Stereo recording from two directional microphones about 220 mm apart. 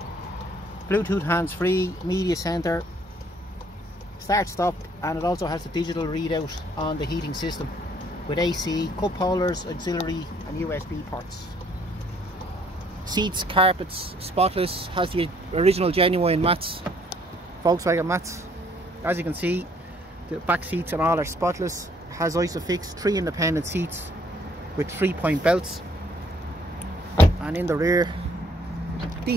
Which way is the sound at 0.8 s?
10° left (ahead or behind).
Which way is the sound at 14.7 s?
25° right (ahead or behind).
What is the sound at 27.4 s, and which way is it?
Speech, 10° right (ahead or behind).